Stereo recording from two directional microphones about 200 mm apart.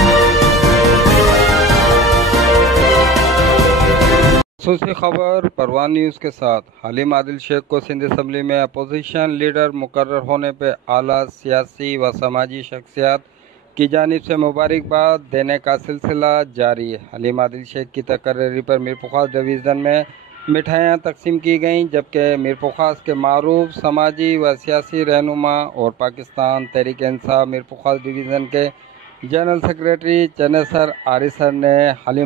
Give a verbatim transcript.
दूसरी खबर परवान न्यूज़ के साथ। हलीम आदिल शेख को सिंध असम्बली में अपोजिशन लीडर मुकर्रर होने पर आला सियासी व समाजी शख्सियत की जानिब से मुबारकबाद देने का सिलसिला जारी है। हलीम आदिल शेख की तकर्री पर मीरपुखास डिवीज़न में मिठाइयाँ तकसीम की गईं, जबकि मीरपुखास के मारूफ समाजी व सियासी रहनुमा और पाकिस्तान तहरीक इंसाफ मीरपुखास डिवीज़न के जनरल सेक्रेटरी चनेसर आरिसर ने हलीम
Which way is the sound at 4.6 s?
40° right (ahead or behind).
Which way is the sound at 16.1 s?
35° right (ahead or behind).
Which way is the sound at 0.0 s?
Centre (ahead or behind).